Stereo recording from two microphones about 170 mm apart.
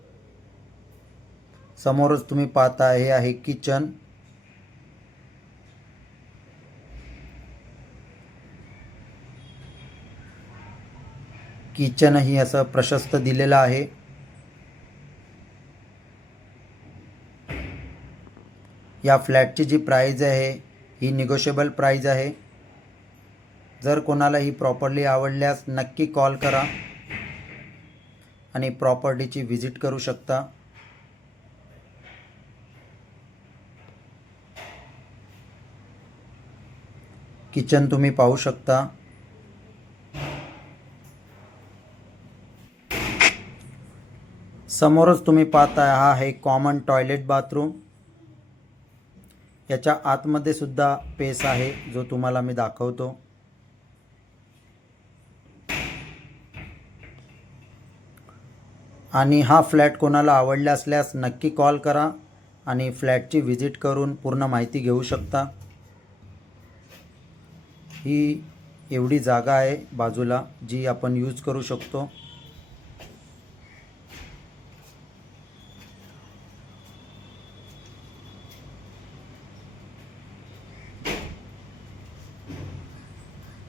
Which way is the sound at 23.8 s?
15° right (ahead or behind).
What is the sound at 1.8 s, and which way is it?
Speech, 20° right (ahead or behind).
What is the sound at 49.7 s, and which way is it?
Speech, 5° right (ahead or behind).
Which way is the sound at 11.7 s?
15° right (ahead or behind).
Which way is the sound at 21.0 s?
15° right (ahead or behind).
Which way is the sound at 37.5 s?
15° right (ahead or behind).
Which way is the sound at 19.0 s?
15° right (ahead or behind).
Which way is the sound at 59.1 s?
5° right (ahead or behind).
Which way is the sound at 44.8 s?
5° right (ahead or behind).